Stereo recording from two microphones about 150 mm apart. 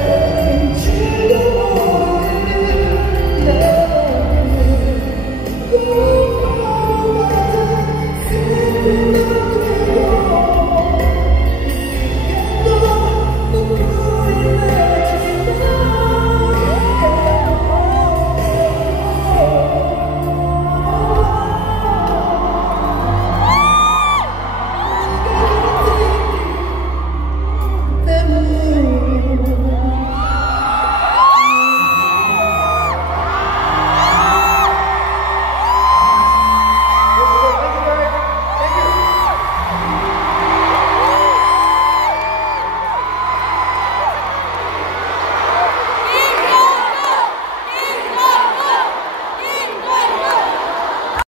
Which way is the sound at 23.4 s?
40° left (ahead or behind).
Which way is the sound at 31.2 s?
40° left (ahead or behind).